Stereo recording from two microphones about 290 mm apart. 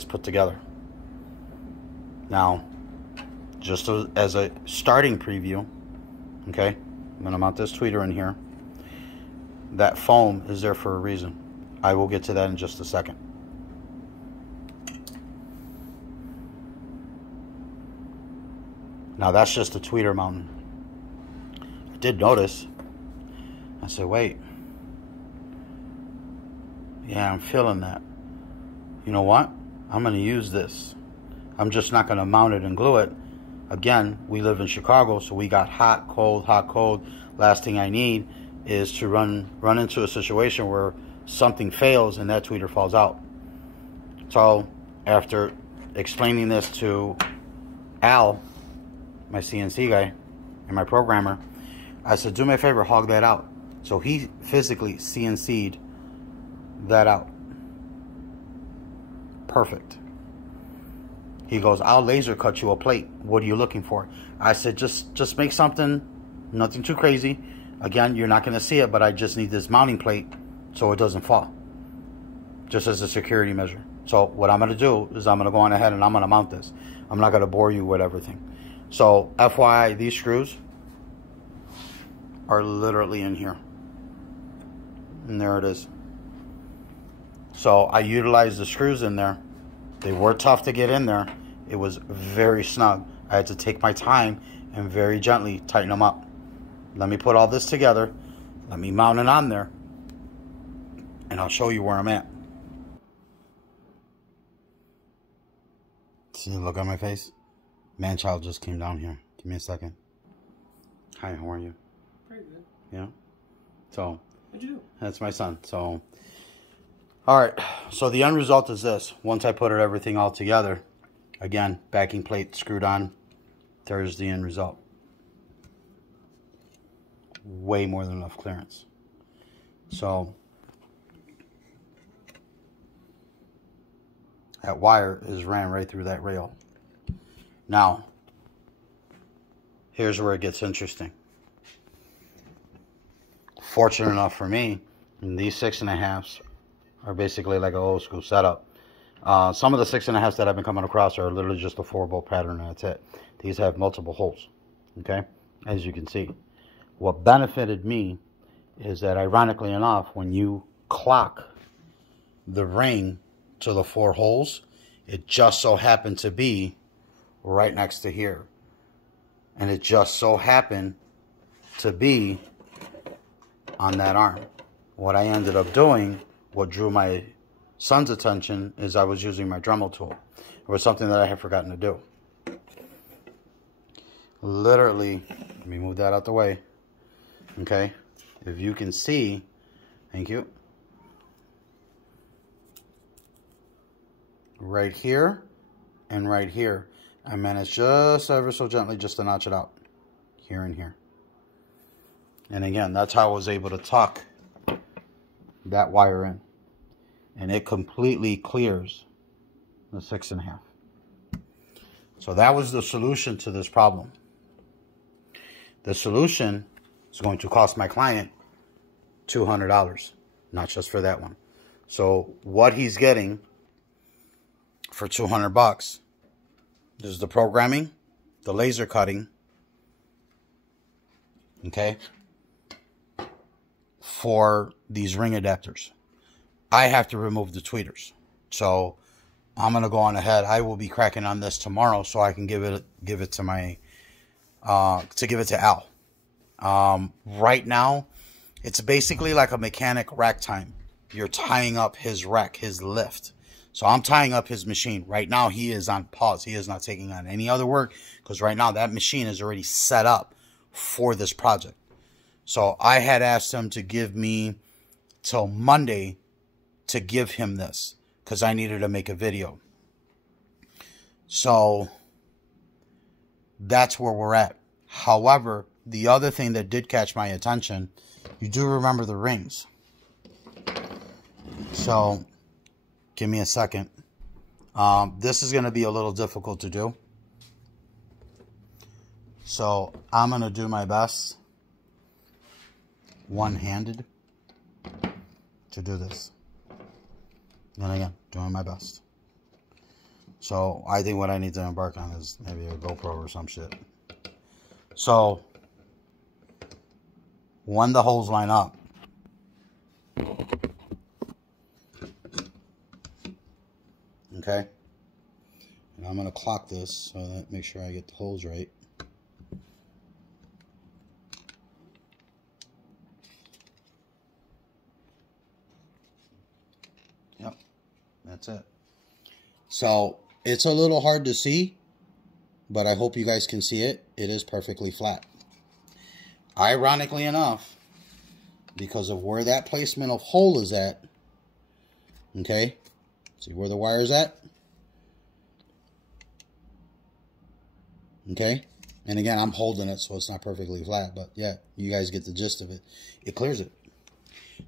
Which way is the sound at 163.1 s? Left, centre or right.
Centre.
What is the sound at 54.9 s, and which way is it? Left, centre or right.
Speech, centre.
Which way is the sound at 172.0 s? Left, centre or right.
Centre.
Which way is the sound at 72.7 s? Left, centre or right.
Left.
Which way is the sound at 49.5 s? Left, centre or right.
Left.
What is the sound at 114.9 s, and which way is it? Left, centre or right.
Speech, right.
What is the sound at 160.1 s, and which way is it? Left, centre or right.
Speech, centre.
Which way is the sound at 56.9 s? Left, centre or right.
Left.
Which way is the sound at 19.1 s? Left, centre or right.
Left.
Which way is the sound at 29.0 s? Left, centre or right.
Left.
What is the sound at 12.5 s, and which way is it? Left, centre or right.
Speech, centre.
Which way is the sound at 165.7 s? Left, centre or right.
Left.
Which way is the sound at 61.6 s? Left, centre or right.
Left.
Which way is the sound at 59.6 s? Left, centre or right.
Left.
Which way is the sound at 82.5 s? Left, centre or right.
Left.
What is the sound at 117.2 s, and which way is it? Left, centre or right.
Speech, centre.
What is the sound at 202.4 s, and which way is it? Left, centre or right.
Speech, left.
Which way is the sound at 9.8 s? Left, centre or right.
Left.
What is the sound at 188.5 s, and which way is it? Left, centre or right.
Speech, left.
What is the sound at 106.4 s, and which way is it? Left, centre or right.
Speech, centre.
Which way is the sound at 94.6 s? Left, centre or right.
Left.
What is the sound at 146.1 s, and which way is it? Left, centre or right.
Speech, centre.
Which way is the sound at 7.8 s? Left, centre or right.
Left.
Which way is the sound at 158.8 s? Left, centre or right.
Centre.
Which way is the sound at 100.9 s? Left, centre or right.
Left.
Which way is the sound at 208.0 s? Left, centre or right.
Centre.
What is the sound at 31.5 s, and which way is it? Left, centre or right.
Speech, left.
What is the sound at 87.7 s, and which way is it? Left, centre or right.
Speech, left.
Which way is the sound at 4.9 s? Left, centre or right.
Left.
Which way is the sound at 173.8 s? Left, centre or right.
Left.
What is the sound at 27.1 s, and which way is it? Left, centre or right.
Speech, left.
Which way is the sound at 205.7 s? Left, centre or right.
Centre.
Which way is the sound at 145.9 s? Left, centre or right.
Left.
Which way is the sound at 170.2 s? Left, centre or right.
Left.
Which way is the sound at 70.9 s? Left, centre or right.
Left.